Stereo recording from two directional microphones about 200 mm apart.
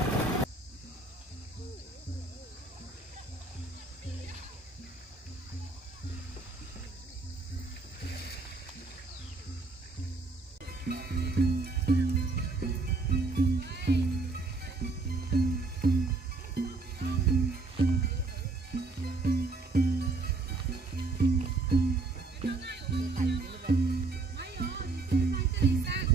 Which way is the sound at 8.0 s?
55° left (ahead or behind).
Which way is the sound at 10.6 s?
50° right (ahead or behind).